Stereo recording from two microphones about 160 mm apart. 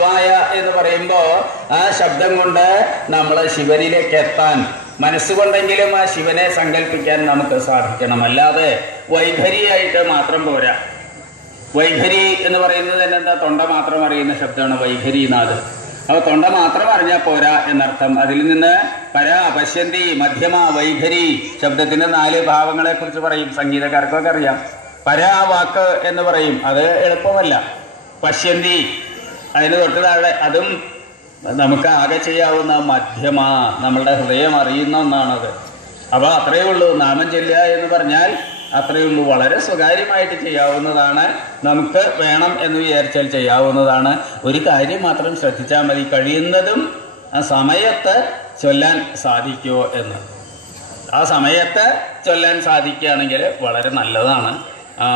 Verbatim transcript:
എന്ന് പറയുമ്പോൾ ആ ശബ്ദം കൊണ്ട് നമ്മൾ ശിവനിലേക്ക് എത്താൻ മനസ്സുകൊണ്ടെങ്കിലും ആ ശിവനെ സങ്കല്പിക്കാൻ നമുക്ക് സാധിക്കണം. അല്ലാതെ വൈഖരിയായിട്ട് മാത്രം പോരാ. വൈഖരി എന്ന് പറയുന്നത് തന്നെ എന്താ, തൊണ്ട മാത്രം അറിയുന്ന ശബ്ദമാണ് വൈഖരിനാഥ്. അപ്പോൾ തൊണ്ട മാത്രം അറിഞ്ഞാൽ പോരാ എന്നർത്ഥം. അതിൽ നിന്ന് പര, പശ്യന്തി, മധ്യമ, വൈഖരി ശബ്ദത്തിൻ്റെ നാല് ഭാവങ്ങളെ കുറിച്ച് പറയും. സംഗീതക്കാർക്കൊക്കെ അറിയാം. പരാ വാക്ക് എന്ന് പറയും, അത് എളുപ്പമല്ല. പശ്യന്തി അതിന് തൊട്ട് താഴെ, അതും നമുക്ക് ആകെ ചെയ്യാവുന്ന മധ്യമ, നമ്മളുടെ ഹൃദയം അറിയുന്ന ഒന്നാണത്. അപ്പോൾ അത്രയേ ഉള്ളൂ. നാമം ചെല്ലുക എന്ന് പറഞ്ഞാൽ അത്രയേ ഉള്ളൂ. വളരെ സ്വകാര്യമായിട്ട് ചെയ്യാവുന്നതാണ്. നമുക്ക് വേണം എന്ന് വിചാരിച്ചാൽ ചെയ്യാവുന്നതാണ്. ഒരു കാര്യം മാത്രം ശ്രദ്ധിച്ചാൽ മതി, കഴിയുന്നതും ആ സമയത്ത് ചൊല്ലാൻ സാധിക്കുമോ എന്ന്. ആ സമയത്ത് ചൊല്ലാൻ സാധിക്കുകയാണെങ്കിൽ വളരെ നല്ലതാണ്.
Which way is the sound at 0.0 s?
70° right (ahead or behind).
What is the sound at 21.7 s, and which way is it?
A man's voice, 35° right (ahead or behind).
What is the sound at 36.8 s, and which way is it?
A man's voice, 60° left (ahead or behind).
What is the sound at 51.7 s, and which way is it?
A man's voice, 90° left.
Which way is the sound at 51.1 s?
50° left (ahead or behind).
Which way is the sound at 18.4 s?
70° right (ahead or behind).